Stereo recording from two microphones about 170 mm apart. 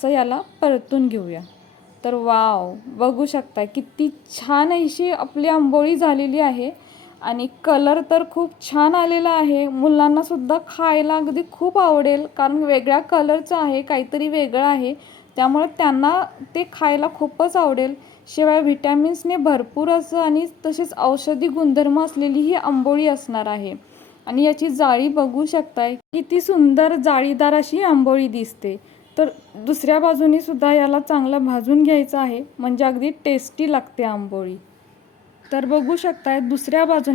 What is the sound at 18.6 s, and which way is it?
A woman's voice, 25° left (ahead or behind).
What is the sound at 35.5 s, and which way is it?
A woman's voice, 40° left (ahead or behind).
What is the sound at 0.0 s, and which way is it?
A woman's voice, 35° left (ahead or behind).